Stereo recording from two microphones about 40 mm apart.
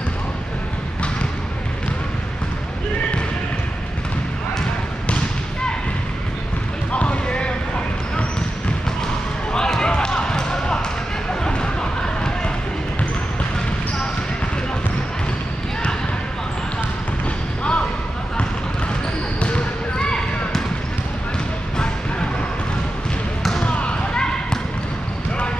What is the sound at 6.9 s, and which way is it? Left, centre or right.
Basketball bounce, left.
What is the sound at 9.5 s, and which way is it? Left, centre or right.
Basketball bounce, centre.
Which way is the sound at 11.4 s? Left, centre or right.
Left.